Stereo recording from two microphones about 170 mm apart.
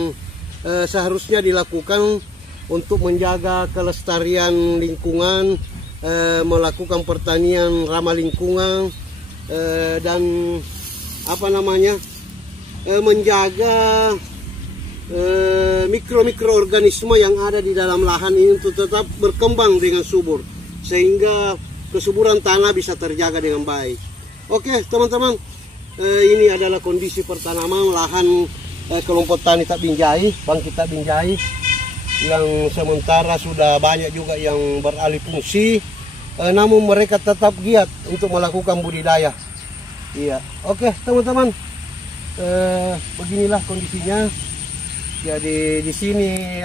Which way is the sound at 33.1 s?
45° right (ahead or behind).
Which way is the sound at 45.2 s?
5° left (ahead or behind).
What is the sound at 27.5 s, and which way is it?
A man's voice, 30° right (ahead or behind).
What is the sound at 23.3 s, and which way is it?
A man's voice, 40° right (ahead or behind).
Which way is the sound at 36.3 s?
35° right (ahead or behind).